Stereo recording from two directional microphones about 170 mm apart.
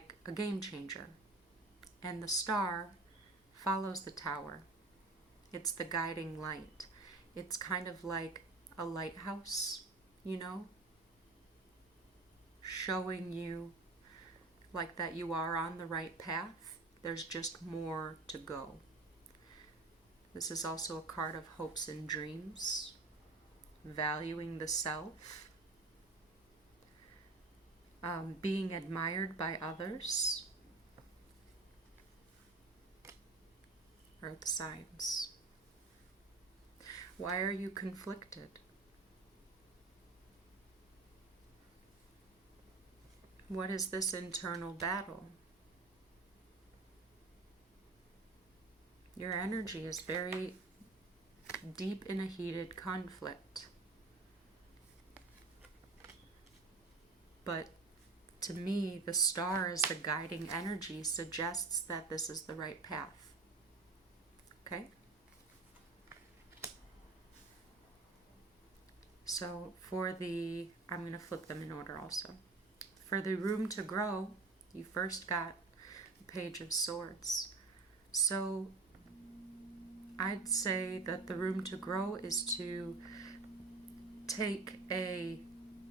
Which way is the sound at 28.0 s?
20° left (ahead or behind).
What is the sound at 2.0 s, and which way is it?
Speech, 20° left (ahead or behind).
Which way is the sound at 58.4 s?
25° left (ahead or behind).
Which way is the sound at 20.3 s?
20° left (ahead or behind).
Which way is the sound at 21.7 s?
25° left (ahead or behind).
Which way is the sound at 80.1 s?
20° left (ahead or behind).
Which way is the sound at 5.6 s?
20° left (ahead or behind).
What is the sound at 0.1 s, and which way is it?
Speech, 20° left (ahead or behind).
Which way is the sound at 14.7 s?
20° left (ahead or behind).